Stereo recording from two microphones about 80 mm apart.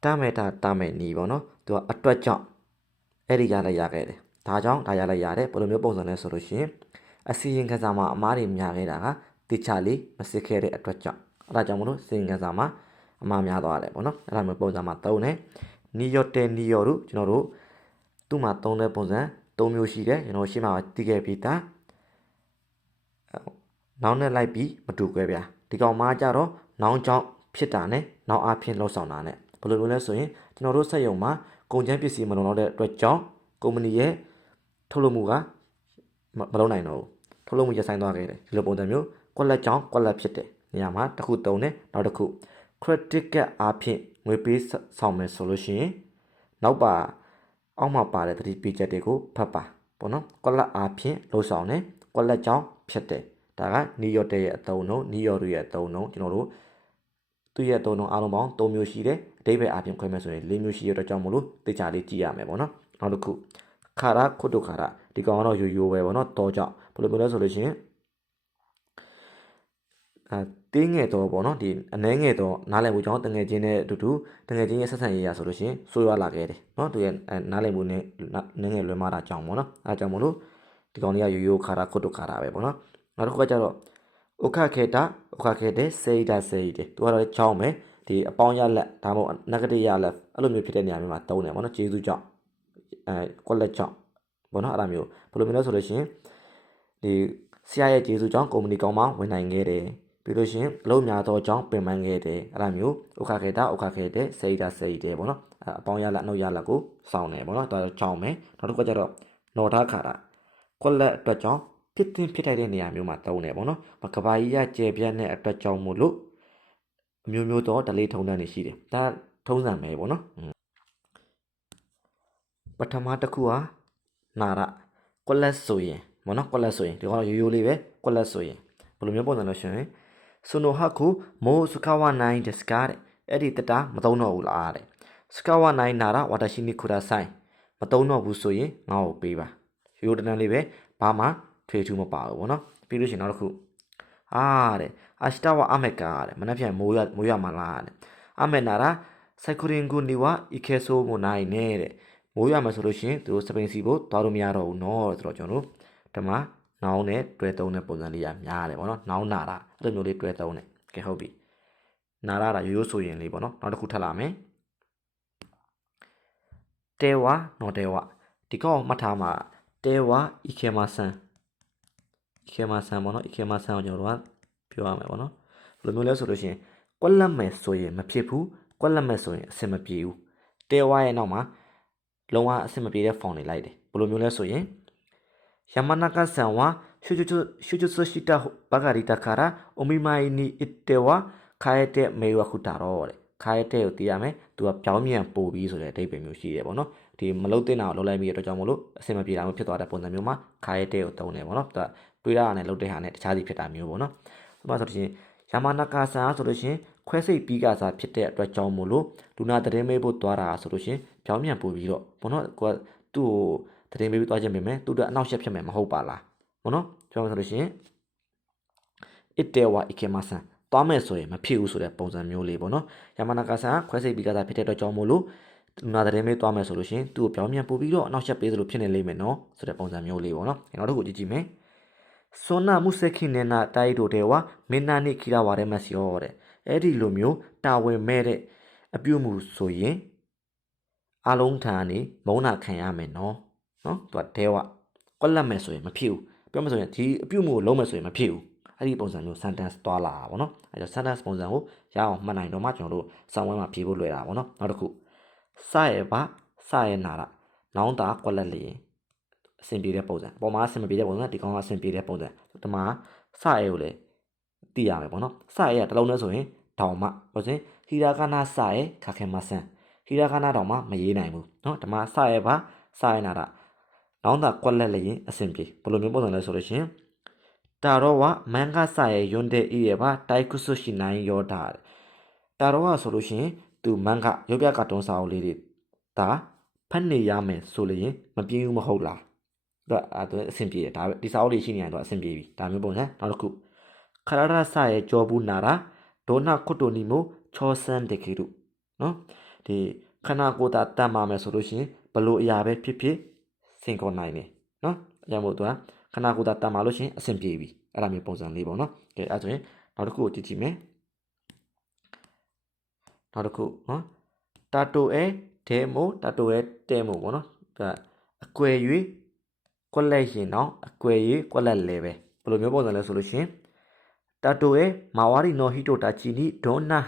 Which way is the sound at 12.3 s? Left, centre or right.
Right.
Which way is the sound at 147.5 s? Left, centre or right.
Centre.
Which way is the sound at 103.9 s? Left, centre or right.
Right.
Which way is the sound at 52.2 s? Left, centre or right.
Right.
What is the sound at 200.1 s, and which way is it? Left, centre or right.
Speech, centre.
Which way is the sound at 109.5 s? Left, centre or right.
Right.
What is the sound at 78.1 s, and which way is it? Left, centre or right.
Speech, right.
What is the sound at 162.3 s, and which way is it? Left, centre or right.
Speech, centre.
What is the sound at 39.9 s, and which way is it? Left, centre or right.
Speech, right.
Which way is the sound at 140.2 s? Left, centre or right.
Centre.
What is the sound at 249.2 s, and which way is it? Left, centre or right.
Speech, centre.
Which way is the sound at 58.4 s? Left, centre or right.
Right.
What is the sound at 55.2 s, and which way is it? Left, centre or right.
Speech, right.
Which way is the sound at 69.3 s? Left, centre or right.
Right.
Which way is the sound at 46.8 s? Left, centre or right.
Right.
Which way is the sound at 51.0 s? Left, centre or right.
Right.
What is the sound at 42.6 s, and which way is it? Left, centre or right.
Speech, right.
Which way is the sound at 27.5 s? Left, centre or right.
Right.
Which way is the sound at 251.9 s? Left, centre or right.
Centre.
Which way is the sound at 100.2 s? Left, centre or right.
Right.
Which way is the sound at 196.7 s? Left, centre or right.
Centre.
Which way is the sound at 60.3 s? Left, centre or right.
Right.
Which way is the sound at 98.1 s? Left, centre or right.
Right.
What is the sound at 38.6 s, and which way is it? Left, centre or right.
Speech, centre.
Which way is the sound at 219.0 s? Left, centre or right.
Centre.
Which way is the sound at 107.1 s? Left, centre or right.
Right.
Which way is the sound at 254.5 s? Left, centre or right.
Right.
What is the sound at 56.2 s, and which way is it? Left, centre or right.
Speech, right.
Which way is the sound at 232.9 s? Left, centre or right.
Left.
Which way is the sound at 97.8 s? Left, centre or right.
Right.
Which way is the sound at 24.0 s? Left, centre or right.
Centre.